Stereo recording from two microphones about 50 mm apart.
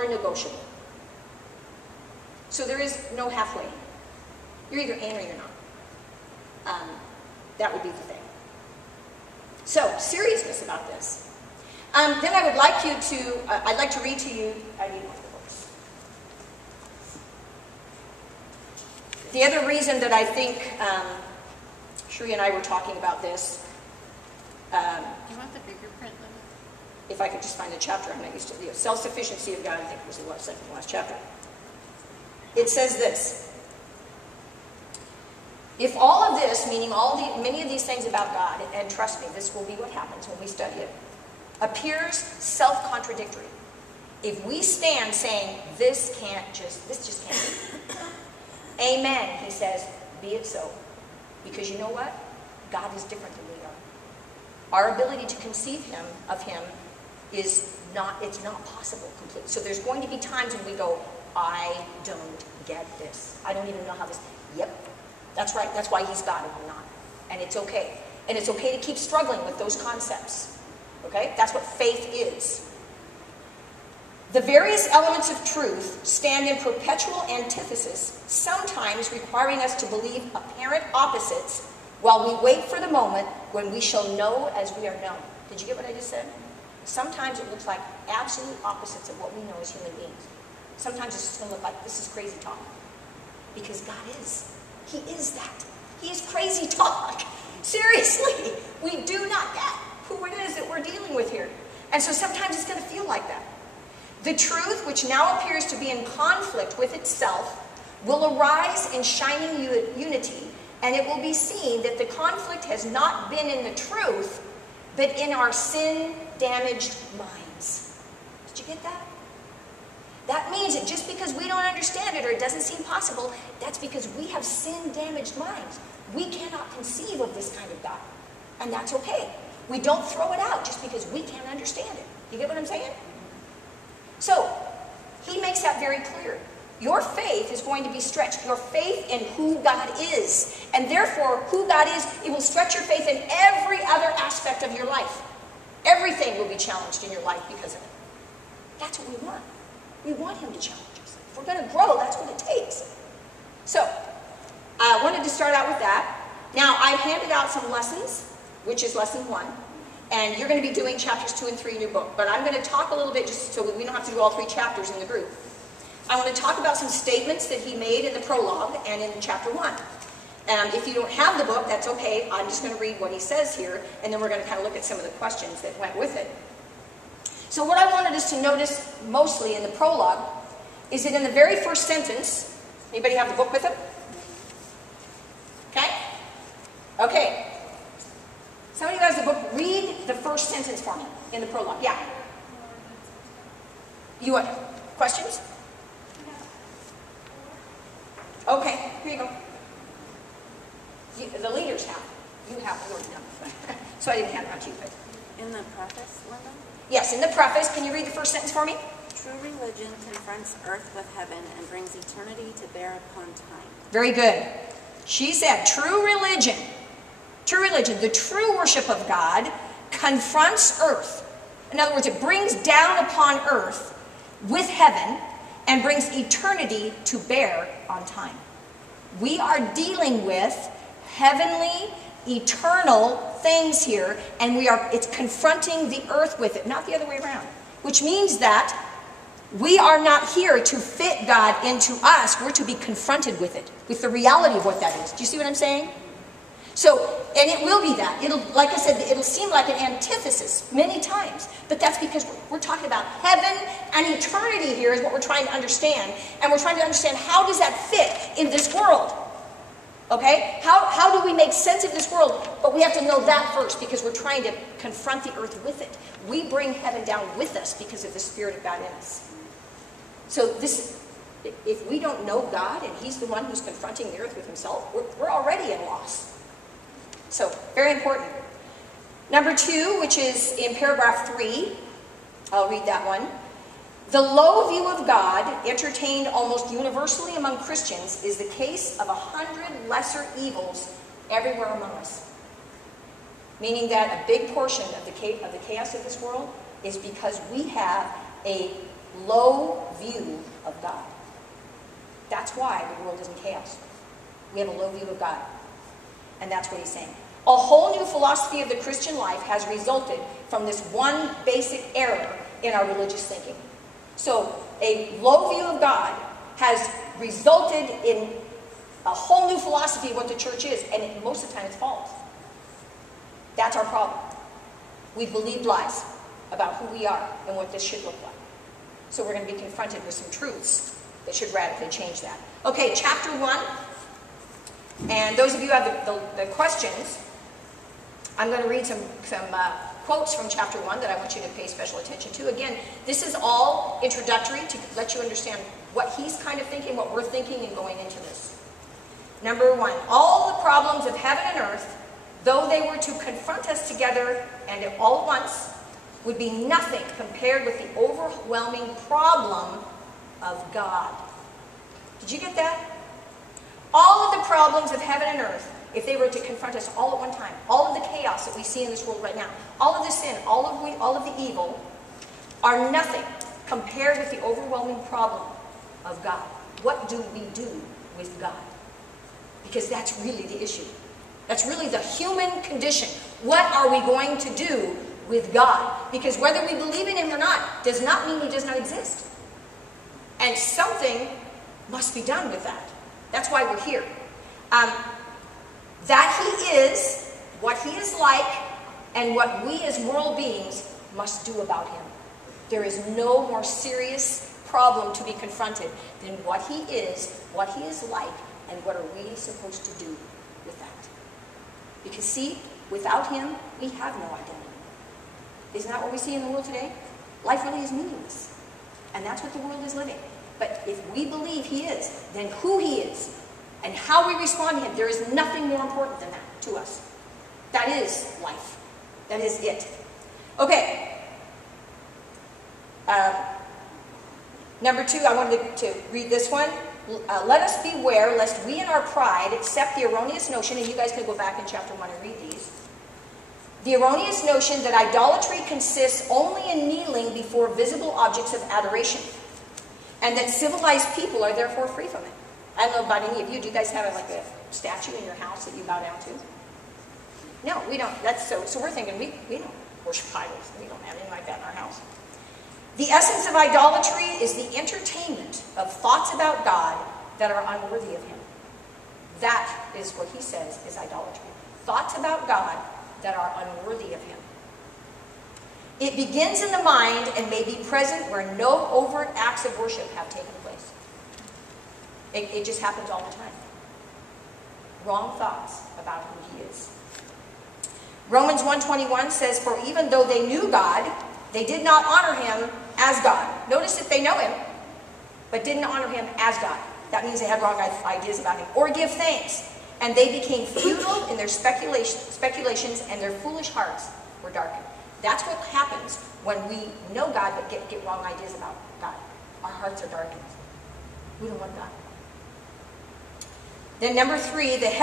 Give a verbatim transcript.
negotiable. So there is no halfway. You're either in or you're not. Um, that would be the thing. So, seriousness about this. Um, then I would like you to, uh, I'd like to read to you, I need one of the books. The other reason that I think, um, Shri and I were talking about this. Um, Do you want the bigger print limit? If I could just find the chapter, I'm not used to the self-sufficiency of God, I think was the second to last chapter. It says this. If all of this, meaning all the, many of these things about God, and, and trust me, this will be what happens when we study it, appears self-contradictory. If we stand saying, this can't just, this just can't be. Amen, he says, be it so. Because you know what? God is different than we are. Our ability to conceive him, of him, is not, it's not possible completely. So there's going to be times when we go, I don't get this. I don't even know how this, yep. That's right, that's why he's God and I'm not. And it's okay. And it's okay to keep struggling with those concepts. Okay? That's what faith is. The various elements of truth stand in perpetual antithesis, sometimes requiring us to believe apparent opposites while we wait for the moment when we shall know as we are known. Did you get what I just said? Sometimes it looks like absolute opposites of what we know as human beings. Sometimes it's just going to look like, this is crazy talk. Because God is. He is that. He is crazy talk. Seriously. We do not get who it is that we're dealing with here. And so sometimes it's going to feel like that. The truth, which now appears to be in conflict with itself, will arise in shining unity, and it will be seen that the conflict has not been in the truth, but in our sin-damaged minds. Did you get that? That means that just because we don't understand it or it doesn't seem possible, that's because we have sin-damaged minds. We cannot conceive of this kind of God. And that's okay. We don't throw it out just because we can't understand it. You get what I'm saying? So, he makes that very clear. Your faith is going to be stretched. Your faith in who God is. And therefore, who God is, it will stretch your faith in every other aspect of your life. Everything will be challenged in your life because of it. That's what we want. We want him to challenge us. If we're going to grow, that's what it takes. So, I wanted to start out with that. Now, I've handed out some lessons, which is lesson one. And you're going to be doing chapters two and three in your book. But I'm going to talk a little bit, just so we don't have to do all three chapters in the group. I want to talk about some statements that he made in the prologue and in chapter one. Um, if you don't have the book, that's okay. I'm just going to read what he says here, and then we're going to kind of look at some of the questions that went with it. So what I wanted us to notice mostly in the prologue is that in the very first sentence, anybody have the book with them? Okay? Okay. Somebody who has the book, read the first sentence for me in the prologue. Yeah. You want questions? Okay, here you go. You, the leaders have. You have yours now. So I didn't hand it out to you. But. In the preface, Linda? Yes, in the preface. Can you read the first sentence for me? True religion confronts earth with heaven and brings eternity to bear upon time. Very good. She said, true religion, true religion, the true worship of God confronts earth. In other words, it brings down upon earth with heaven and brings eternity to bear on time. We are dealing with heavenly, eternal things here, and we are it's confronting the earth with it, not the other way around. Which means that we are not here to fit God into us. We're to be confronted with it, with the reality of what that is. Do you see what I'm saying? So, and it will be that. It'll, like I said, it'll seem like an antithesis many times, but that's because we're, we're talking about heaven and eternity here is what we're trying to understand, and we're trying to understand how does that fit in this world. Okay? How, how do we make sense of this world? But we have to know that first because we're trying to confront the earth with it. We bring heaven down with us because of the Spirit of God in us. So this, if we don't know God and he's the one who's confronting the earth with himself, we're, we're already in loss. So, very important. Number two, which is in paragraph three, I'll read that one. The low view of God, entertained almost universally among Christians, is the case of a hundred lesser evils everywhere among us. Meaning that a big portion of the, of the chaos of this world is because we have a low view of God. That's why the world is in chaos. We have a low view of God. And that's what he's saying. A whole new philosophy of the Christian life has resulted from this one basic error in our religious thinking. So, a low view of God has resulted in a whole new philosophy of what the church is, and it, most of the time it's false. That's our problem. We've believed lies about who we are and what this should look like. So we're going to be confronted with some truths that should radically change that. Okay, chapter one. And those of you who have the, the, the questions, I'm going to read some, some uh, quotes from chapter one that I want you to pay special attention to. Again, this is all introductory to let you understand what he's kind of thinking, what we're thinking, and going into this. Number one, all the problems of heaven and earth, though they were to confront us together and all at once, would be nothing compared with the overwhelming problem of God. Did you get that? All of the problems of heaven and earth, if they were to confront us all at one time, all of the chaos that we see in this world right now, all of the sin, all of, we, all of the evil, are nothing compared with the overwhelming problem of God. What do we do with God? Because that's really the issue. That's really the human condition. What are we going to do with God? Because whether we believe in him or not does not mean he does not exist. And something must be done with that. That's why we're here. Um, that he is, what he is like, and what we as moral beings must do about him. There is no more serious problem to be confronted than what he is, what he is like, and what are we supposed to do with that. Because see, without him, we have no identity. Isn't that what we see in the world today? Life really is meaningless. And that's what the world is living. But if we believe he is, then who he is, and how we respond to him, there is nothing more important than that to us. That is life. That is it. Okay. Uh, number two, I wanted to, to read this one. Uh, Let us beware lest we in our pride accept the erroneous notion, and you guys can go back in chapter one and read these. The erroneous notion that idolatry consists only in kneeling before visible objects of adoration, and that civilized people are therefore free from it. I don't know about any of you. Do you guys have like a statue in your house that you bow down to? No, we don't. That's so. So we're thinking we we don't worship idols. We don't have anything like that in our house. The essence of idolatry is the entertainment of thoughts about God that are unworthy of him. That is what he says is idolatry. Thoughts about God that are unworthy of him. It begins in the mind and may be present where no overt acts of worship have taken place. It, it just happens all the time. Wrong thoughts about who he is. Romans one twenty-one says, for even though they knew God, they did not honor him as God. Notice that they know him, but didn't honor him as God. That means they had wrong ideas about him. Or give thanks. And they became futile in their speculation, speculations, and their foolish hearts were darkened. That's what happens when we know God but get, get wrong ideas about God. Our hearts are darkened. We don't want God. Then number three, the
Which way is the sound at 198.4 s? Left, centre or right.
Right.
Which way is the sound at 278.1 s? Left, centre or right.
Right.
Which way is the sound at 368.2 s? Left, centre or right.
Right.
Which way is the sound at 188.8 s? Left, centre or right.
Right.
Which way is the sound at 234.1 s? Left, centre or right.
Centre.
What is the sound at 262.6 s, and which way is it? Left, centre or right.
A woman's voice, right.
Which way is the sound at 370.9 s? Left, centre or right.
Right.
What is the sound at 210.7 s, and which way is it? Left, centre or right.
Vehicle, left.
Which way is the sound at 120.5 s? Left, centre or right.
Centre.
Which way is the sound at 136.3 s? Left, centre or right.
Centre.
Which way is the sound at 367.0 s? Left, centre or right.
Right.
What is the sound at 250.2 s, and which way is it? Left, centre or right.
A woman's voice, centre.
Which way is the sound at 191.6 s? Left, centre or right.
Right.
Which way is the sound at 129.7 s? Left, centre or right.
Centre.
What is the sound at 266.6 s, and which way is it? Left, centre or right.
A woman's voice, right.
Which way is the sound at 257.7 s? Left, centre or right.
Centre.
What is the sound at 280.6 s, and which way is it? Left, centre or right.
A woman's voice, right.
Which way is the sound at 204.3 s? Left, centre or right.
Right.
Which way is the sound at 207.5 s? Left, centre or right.
Centre.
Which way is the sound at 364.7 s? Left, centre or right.
Centre.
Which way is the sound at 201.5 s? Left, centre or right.
Right.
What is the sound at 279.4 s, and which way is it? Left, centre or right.
A woman's voice, centre.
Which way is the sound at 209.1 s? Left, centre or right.
Left.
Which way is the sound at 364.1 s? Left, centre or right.
Centre.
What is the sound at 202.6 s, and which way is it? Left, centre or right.
Speech, centre.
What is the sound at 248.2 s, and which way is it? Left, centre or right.
A woman's voice, right.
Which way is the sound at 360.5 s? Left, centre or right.
Right.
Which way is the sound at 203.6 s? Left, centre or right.
Right.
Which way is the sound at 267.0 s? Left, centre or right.
Centre.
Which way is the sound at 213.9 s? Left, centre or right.
Centre.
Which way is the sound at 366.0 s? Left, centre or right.
Centre.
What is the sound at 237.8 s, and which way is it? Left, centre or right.
A woman's voice, centre.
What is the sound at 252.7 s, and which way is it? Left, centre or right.
A woman's voice, centre.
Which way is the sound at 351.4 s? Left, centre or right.
Right.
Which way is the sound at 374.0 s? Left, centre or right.
Right.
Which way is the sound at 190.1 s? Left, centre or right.
Right.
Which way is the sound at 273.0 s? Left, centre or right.
Centre.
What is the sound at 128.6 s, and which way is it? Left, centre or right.
A woman's voice, right.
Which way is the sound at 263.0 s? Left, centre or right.
Centre.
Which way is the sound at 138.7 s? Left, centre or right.
Centre.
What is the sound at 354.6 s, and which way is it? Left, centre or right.
A man's voice, right.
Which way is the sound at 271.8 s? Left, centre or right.
Right.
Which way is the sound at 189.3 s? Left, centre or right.
Right.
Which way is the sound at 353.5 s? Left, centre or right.
Right.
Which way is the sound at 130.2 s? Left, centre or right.
Centre.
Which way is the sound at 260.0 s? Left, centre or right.
Centre.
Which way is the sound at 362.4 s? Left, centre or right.
Right.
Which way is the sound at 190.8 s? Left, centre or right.
Right.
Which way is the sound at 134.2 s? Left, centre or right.
Centre.